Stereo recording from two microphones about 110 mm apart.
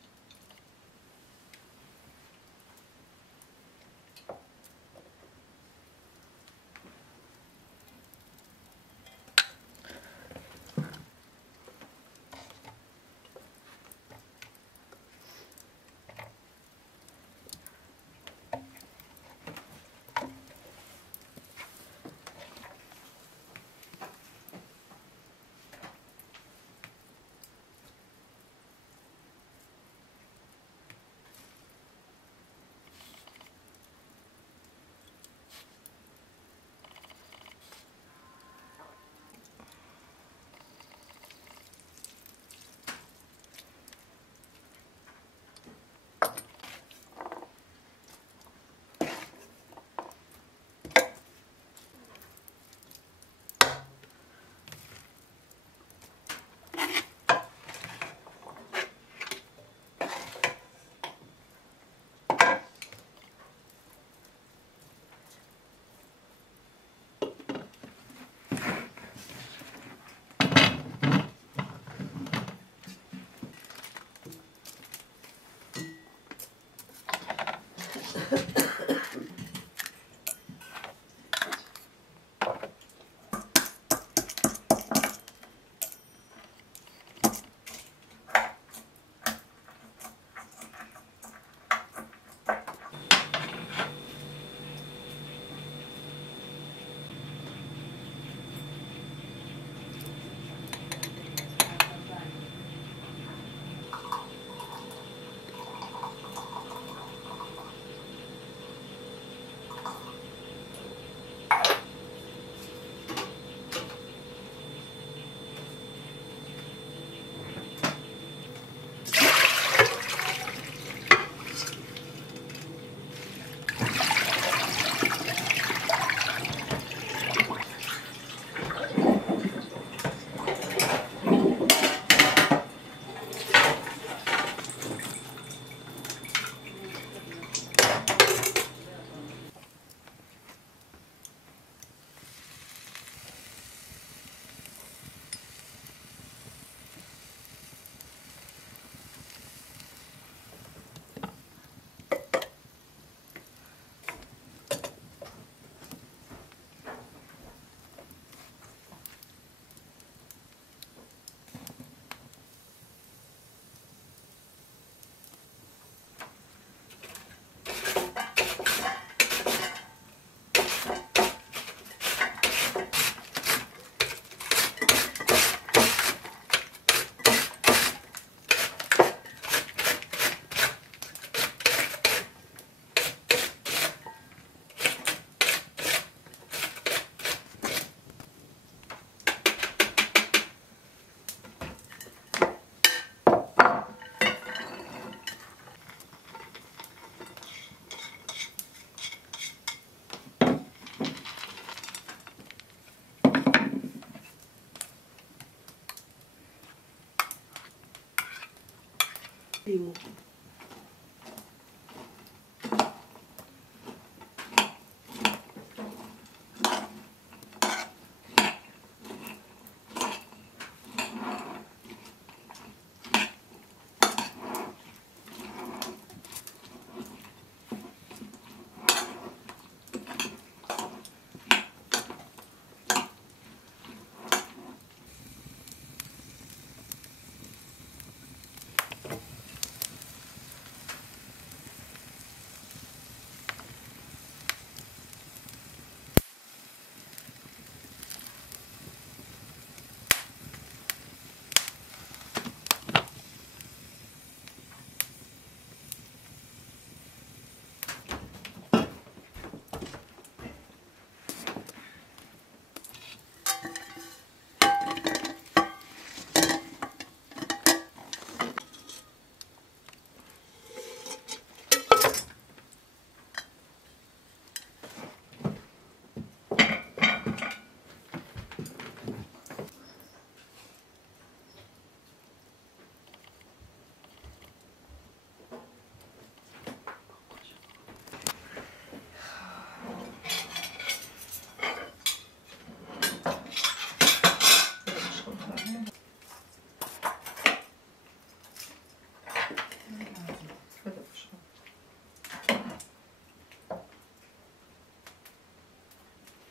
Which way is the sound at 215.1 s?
Centre (ahead or behind).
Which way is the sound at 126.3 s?
5° right (ahead or behind).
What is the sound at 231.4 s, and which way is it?
Tick-tock, centre (ahead or behind).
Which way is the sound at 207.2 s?
10° left (ahead or behind).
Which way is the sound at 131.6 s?
Centre (ahead or behind).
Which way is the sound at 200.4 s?
5° left (ahead or behind).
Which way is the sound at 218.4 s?
Centre (ahead or behind).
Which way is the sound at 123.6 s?
Centre (ahead or behind).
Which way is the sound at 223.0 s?
Centre (ahead or behind).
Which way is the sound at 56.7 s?
20° left (ahead or behind).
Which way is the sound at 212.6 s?
5° left (ahead or behind).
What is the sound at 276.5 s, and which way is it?
Music, centre (ahead or behind).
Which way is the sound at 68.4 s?
20° right (ahead or behind).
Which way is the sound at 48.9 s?
Centre (ahead or behind).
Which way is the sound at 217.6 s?
Centre (ahead or behind).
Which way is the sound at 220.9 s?
Centre (ahead or behind).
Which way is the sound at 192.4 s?
5° left (ahead or behind).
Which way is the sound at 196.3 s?
5° left (ahead or behind).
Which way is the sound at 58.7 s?
5° left (ahead or behind).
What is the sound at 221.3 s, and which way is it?
Mechanisms, 5° left (ahead or behind).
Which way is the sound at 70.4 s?
5° left (ahead or behind).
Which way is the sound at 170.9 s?
5° left (ahead or behind).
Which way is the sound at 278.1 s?
10° right (ahead or behind).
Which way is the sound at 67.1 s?
Centre (ahead or behind).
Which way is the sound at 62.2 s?
Centre (ahead or behind).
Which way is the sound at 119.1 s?
Centre (ahead or behind).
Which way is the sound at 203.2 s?
15° left (ahead or behind).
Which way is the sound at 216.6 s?
Centre (ahead or behind).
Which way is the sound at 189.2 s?
5° left (ahead or behind).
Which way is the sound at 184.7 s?
Centre (ahead or behind).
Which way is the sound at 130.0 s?
5° left (ahead or behind).